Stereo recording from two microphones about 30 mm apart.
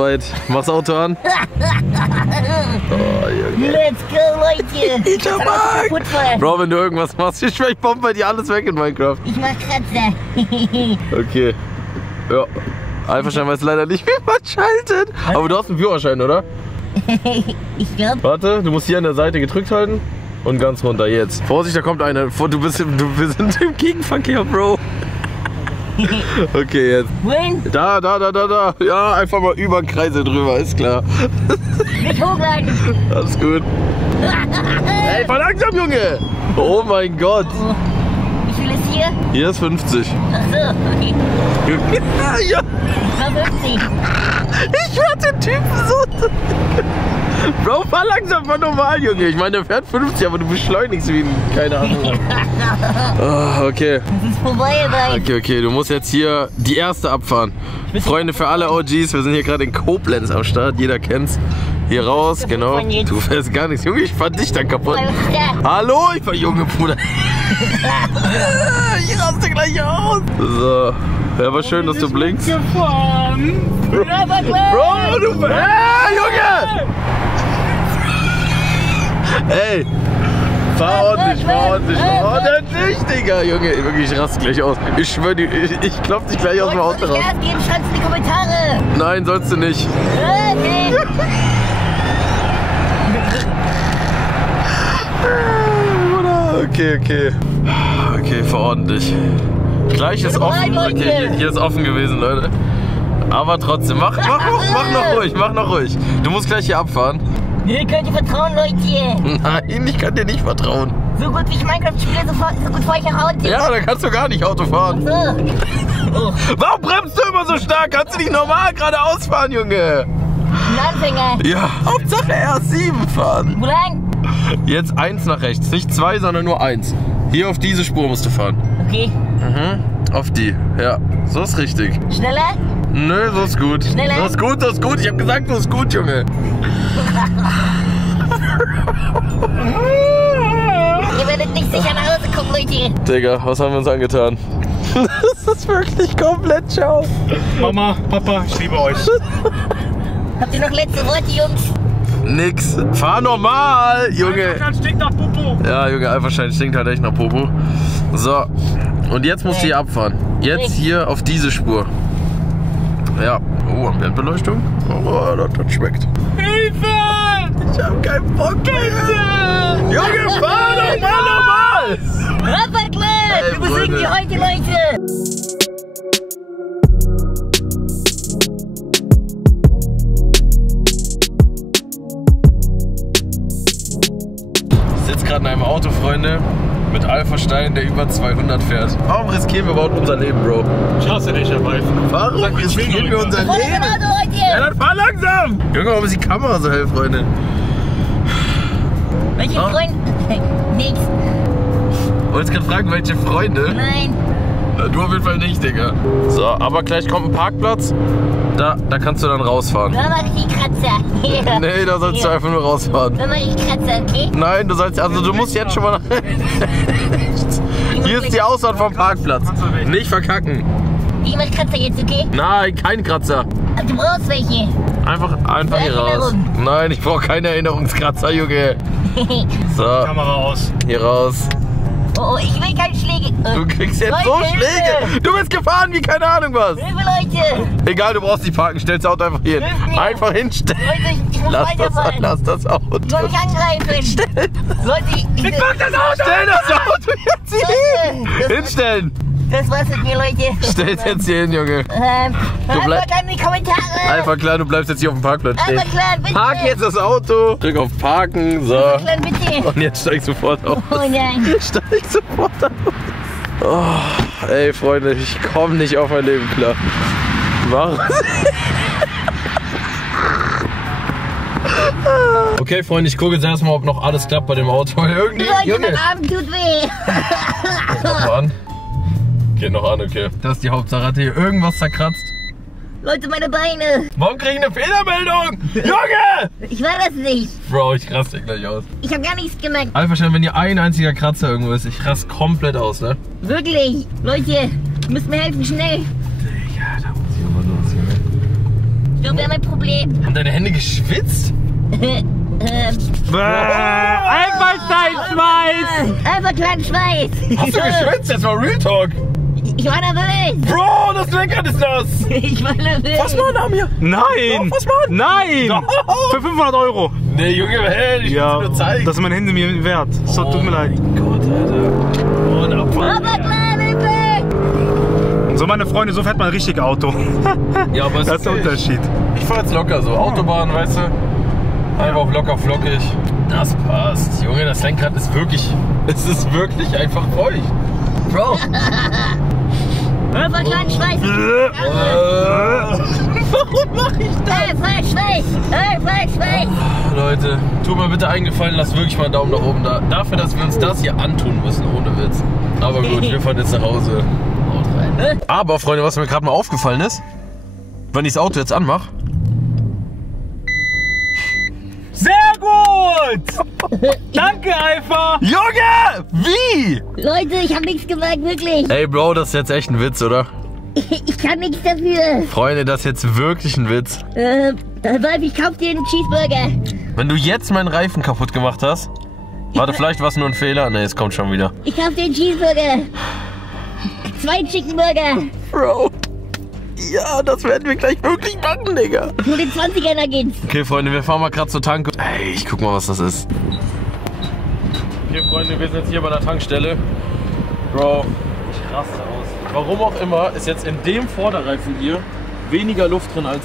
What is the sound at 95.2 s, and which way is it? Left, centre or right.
Vehicle, centre.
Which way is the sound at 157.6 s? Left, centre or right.
Centre.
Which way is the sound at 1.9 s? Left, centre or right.
Left.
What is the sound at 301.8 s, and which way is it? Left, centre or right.
Speech, left.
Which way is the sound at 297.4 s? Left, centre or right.
Left.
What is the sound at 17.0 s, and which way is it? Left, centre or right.
Speech, left.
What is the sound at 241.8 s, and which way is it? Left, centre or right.
Speech, centre.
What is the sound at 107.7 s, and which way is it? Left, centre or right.
Speech, left.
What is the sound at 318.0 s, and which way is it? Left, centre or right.
Speech, centre.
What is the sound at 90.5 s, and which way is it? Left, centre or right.
Speech, left.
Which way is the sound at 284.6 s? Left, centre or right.
Centre.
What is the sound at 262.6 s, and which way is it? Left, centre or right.
Speech, centre.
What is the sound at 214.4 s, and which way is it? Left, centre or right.
Speech, centre.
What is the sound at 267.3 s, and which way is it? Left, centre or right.
Vehicle, centre.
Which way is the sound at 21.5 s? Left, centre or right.
Centre.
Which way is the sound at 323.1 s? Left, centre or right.
Left.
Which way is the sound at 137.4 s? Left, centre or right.
Centre.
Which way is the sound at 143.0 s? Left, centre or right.
Centre.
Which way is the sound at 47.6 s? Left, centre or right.
Left.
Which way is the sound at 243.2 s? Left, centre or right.
Left.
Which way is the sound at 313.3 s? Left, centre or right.
Left.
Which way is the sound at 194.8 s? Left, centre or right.
Centre.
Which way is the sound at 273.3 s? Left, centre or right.
Centre.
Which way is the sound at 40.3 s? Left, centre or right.
Left.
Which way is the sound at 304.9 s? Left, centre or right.
Centre.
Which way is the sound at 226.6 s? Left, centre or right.
Centre.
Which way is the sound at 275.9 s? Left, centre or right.
Left.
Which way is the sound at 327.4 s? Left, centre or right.
Centre.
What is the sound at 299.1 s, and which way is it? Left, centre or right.
Speech, left.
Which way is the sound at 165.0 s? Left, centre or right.
Centre.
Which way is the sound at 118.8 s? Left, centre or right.
Centre.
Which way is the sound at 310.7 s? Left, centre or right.
Centre.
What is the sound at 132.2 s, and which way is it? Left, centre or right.
Speech, left.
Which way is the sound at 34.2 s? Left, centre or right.
Left.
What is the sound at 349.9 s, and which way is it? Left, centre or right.
Speech, right.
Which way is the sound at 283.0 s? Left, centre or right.
Left.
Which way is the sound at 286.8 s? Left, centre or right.
Left.